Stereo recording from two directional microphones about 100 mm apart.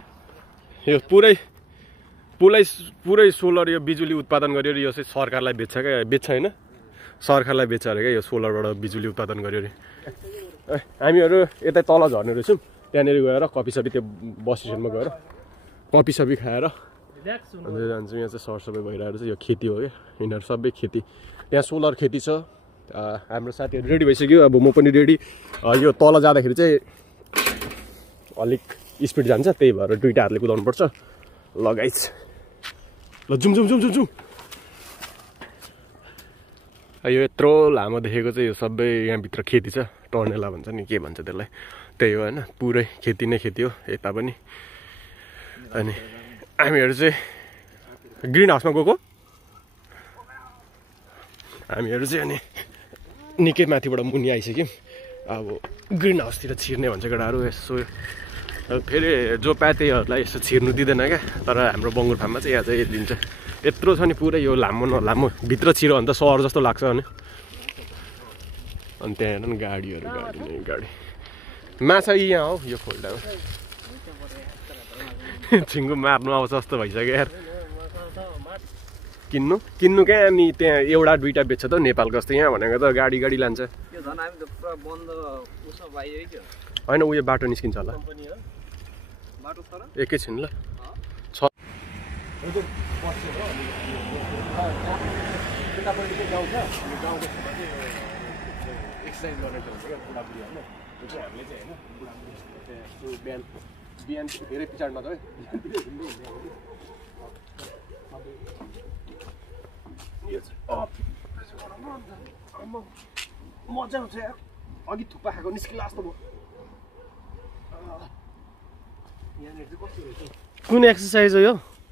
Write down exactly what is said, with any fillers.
यो पुरै पुरै पुरै सोलर यो बिजुली उत्पादन गर्यो यो चाहिँ सरकारलाई बेच्छ क्या बेच्छ हैन सरकारलाई बेच्छ अरे क्या यो सोलरबाट बिजुली उत्पादन गर्यो अरे हामीहरू यतै तल झर्ने रहेछौँ त्यहाँनिर गएर कफी सफी त्यो बस स्ट्यान्डमा गएर कफी सफी खाएर अन्त जान्छौँ यहाँ चाहिँ सरसफाइ भइरहेको छ यो खेती हो क्या यिनीहरू सबै खेती त्यहाँ सोलर खेती छ हाम्रो साथीहरू रेडी भइसक्यो अब म पनि रेडी यो तल जाँदाखेरि चाहिँ अलिक स्पिड जान्छ त्यही भएर दुईटा हातले कुदाउनु पर्छ लगाइछ ल जुम जुम जुम जुम जुम यो यत्रो लामो देखेको चाहिँ यो सबै यहाँभित्र खेती छ टर्नेला भन्छ नि के भन्छ त्यसलाई त्यही हो होइन पुरै खेती नै खेती हो यता पनि अनि हामीहरू चाहिँ ग्रिन हाउसमा गएको हामीहरू चाहिँ अनि निकै माथिबाट मुनि आइसक्यौँ अब ग्रिन हाउसतिर छिर्ने भन्छ केटाहरू यसो फेरि जो पाए त्यहीहरूलाई यसो छिर्नु दिँदैन क्या तर हाम्रो बङ्गुर फार्ममा चाहिँ यहाँ चाहिँ दिन्छ यत्रो छ नि पुरै यो लामो न लामो भित्र छिरो भने त सहर जस्तो लाग्छ अनि अनि त्यहाँ हेर्नु गाडीहरू गाडी नै गाडी माछा यहाँ हो यो खोल्डामा झिङ्गो मार्नु आउँछ जस्तो भइसक्यो यार किन्नु किन्नु क्या अनि त्यहाँ एउटा दुईवटा बेच्छ त नेपालको जस्तो यहाँ भनेको त गाडी गाडी लान्छ होइन उयो बाटो निस्किन्छ होला एकैछिन ल छ एक्सर्साइज गर्ने हुन्छ क्या बुढाबुढी होइन त्यो चाहिँ हामीले चाहिँ होइन बुढाबुढी बिहान बिहान धेरै पछाडि नजाऊ मजा आउँछ यार अघि थुक्पा खाएको निस्किला जस्तो भयो यहाँनिर चाहिँ कस्तो रहेछ कुन एक्सर्साइज हो यो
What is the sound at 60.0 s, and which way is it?
Speech, 50° left (ahead or behind).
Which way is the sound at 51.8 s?
85° left.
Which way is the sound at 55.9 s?
80° left.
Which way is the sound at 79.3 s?
25° left (ahead or behind).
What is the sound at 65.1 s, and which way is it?
Speech, 45° left (ahead or behind).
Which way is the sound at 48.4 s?
40° left (ahead or behind).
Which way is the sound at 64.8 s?
25° left (ahead or behind).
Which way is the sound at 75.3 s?
55° left (ahead or behind).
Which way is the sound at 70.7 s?
70° left (ahead or behind).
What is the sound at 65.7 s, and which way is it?
Speech, 65° left (ahead or behind).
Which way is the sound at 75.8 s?
20° left (ahead or behind).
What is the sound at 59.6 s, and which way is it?
Speech, 30° left (ahead or behind).